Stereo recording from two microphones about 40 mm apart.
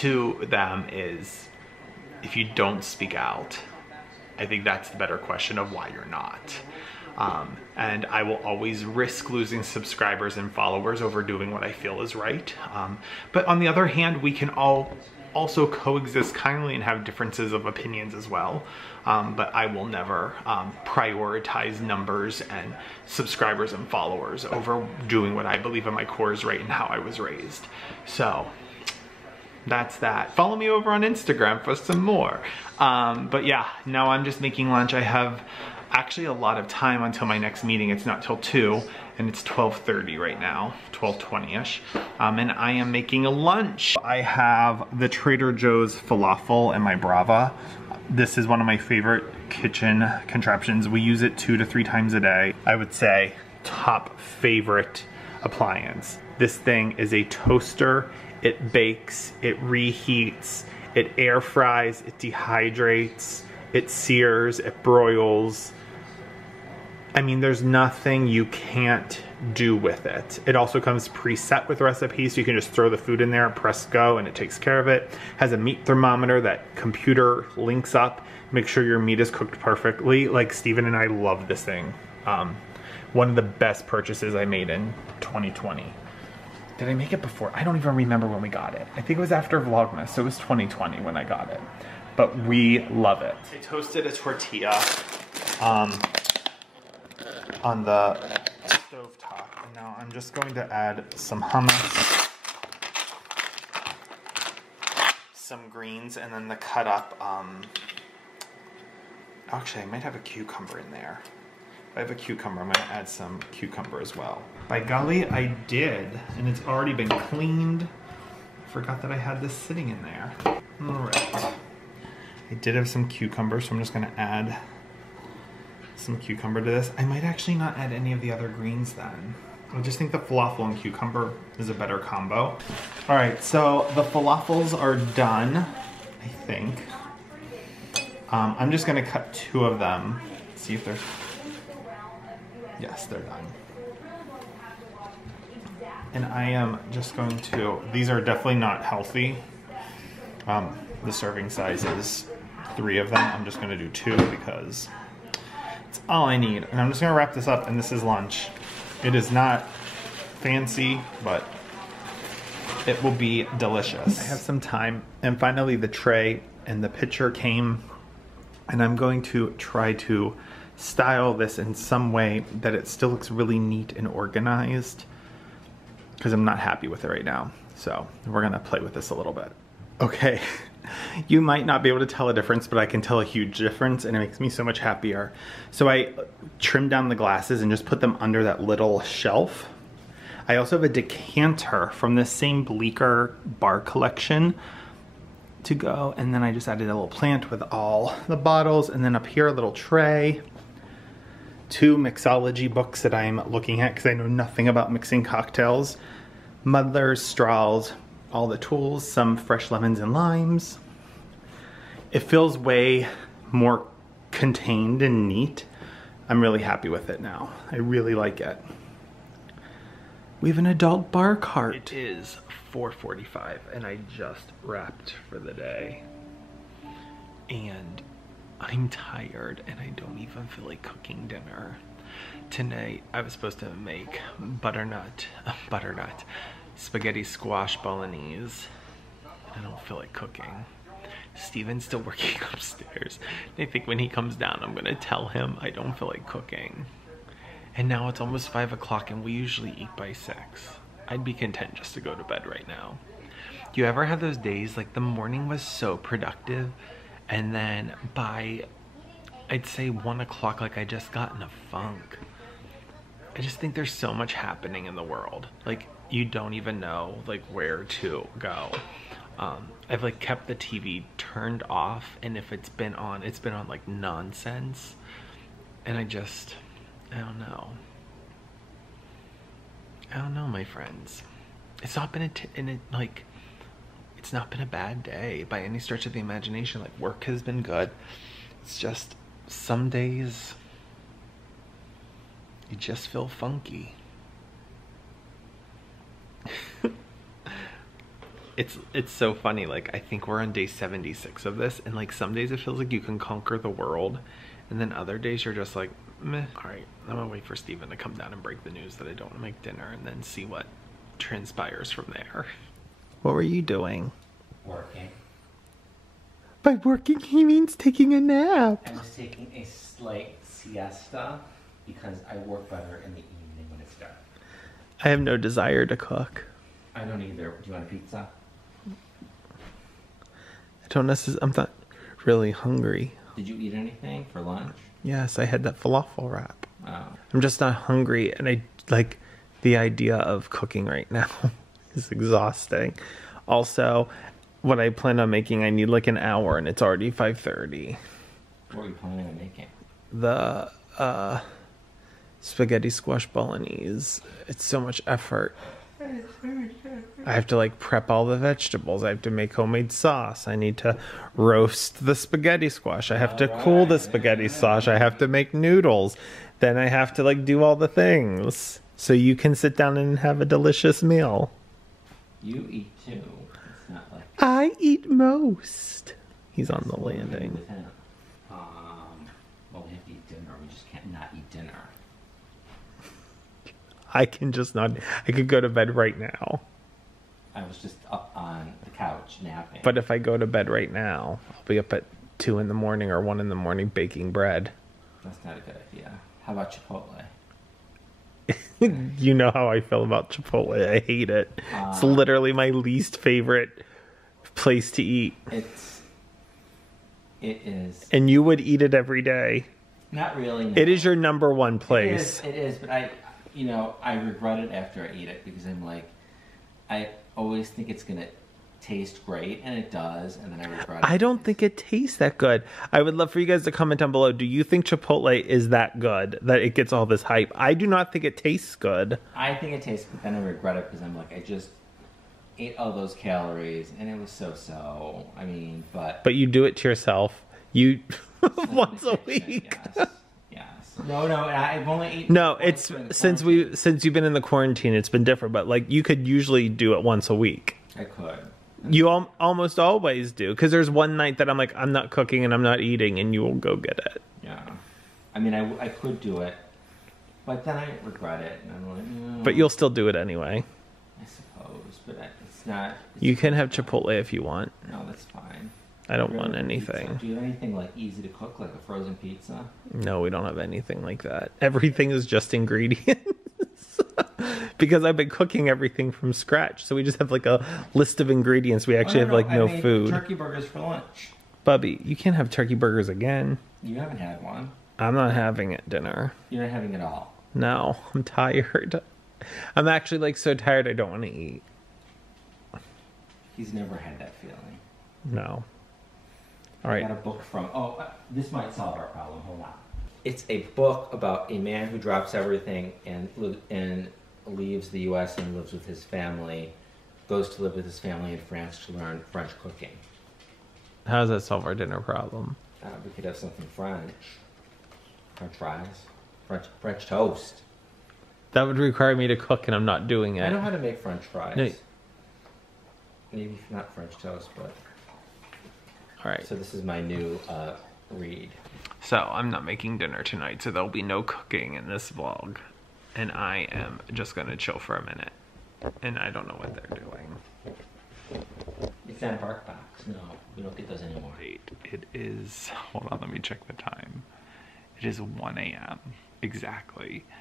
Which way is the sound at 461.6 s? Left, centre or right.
Centre.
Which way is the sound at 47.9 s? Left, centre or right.
Centre.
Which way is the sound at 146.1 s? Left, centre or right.
Centre.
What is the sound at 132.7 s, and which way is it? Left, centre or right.
Speech, centre.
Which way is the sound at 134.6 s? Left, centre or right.
Centre.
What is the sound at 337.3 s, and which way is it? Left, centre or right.
Speech, right.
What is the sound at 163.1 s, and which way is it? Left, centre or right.
Speech, centre.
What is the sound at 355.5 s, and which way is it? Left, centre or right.
Speech, centre.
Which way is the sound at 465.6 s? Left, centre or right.
Centre.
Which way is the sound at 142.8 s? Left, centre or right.
Centre.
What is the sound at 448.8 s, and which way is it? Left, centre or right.
Speech, centre.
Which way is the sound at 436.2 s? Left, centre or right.
Right.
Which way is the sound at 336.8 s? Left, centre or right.
Centre.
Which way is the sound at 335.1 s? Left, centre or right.
Right.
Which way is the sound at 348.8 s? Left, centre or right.
Centre.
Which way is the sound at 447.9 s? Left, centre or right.
Centre.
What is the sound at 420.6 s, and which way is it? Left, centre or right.
Speech, centre.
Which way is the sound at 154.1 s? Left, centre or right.
Centre.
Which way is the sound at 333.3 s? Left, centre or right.
Centre.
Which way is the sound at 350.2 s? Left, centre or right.
Centre.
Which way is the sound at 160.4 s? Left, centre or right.
Centre.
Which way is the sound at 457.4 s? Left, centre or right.
Centre.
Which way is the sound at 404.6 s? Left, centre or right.
Centre.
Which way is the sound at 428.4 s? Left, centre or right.
Centre.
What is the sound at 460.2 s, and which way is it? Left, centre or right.
Speech, centre.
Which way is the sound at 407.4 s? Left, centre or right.
Centre.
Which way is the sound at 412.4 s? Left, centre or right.
Centre.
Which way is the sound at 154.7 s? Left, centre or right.
Centre.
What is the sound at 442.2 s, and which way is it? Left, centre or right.
Speech, centre.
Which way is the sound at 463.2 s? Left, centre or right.
Centre.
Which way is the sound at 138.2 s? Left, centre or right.
Centre.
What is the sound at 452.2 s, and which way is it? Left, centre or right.
Speech, centre.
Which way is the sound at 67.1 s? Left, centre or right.
Centre.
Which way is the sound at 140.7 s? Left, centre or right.
Centre.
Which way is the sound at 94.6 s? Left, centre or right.
Centre.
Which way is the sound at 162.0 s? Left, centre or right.
Right.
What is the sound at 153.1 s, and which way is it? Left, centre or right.
Speech, centre.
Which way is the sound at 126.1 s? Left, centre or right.
Centre.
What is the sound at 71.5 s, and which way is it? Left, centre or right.
Speech, centre.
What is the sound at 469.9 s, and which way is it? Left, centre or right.
Speech, centre.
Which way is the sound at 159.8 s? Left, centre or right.
Centre.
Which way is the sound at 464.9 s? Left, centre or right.
Centre.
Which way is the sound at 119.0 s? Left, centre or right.
Centre.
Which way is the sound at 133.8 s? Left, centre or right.
Centre.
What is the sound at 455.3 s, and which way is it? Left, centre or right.
Speech, centre.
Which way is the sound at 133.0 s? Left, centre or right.
Centre.